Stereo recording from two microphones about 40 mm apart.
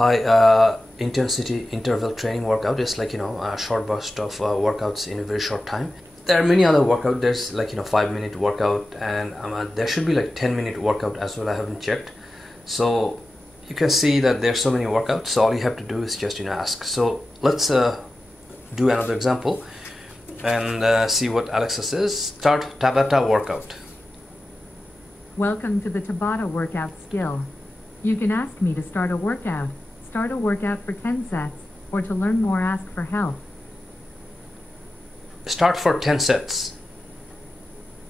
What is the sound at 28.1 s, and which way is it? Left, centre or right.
A woman's voice, left.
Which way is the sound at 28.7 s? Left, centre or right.
Left.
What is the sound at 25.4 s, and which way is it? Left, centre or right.
A woman's voice, left.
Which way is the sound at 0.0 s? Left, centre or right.
Centre.